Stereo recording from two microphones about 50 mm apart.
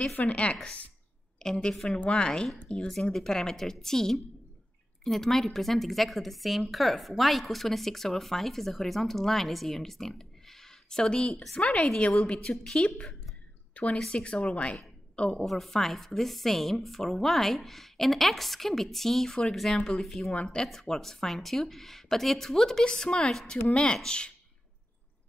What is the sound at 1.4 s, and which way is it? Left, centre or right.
A woman's voice, centre.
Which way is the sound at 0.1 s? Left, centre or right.
Left.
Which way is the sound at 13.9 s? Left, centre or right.
Centre.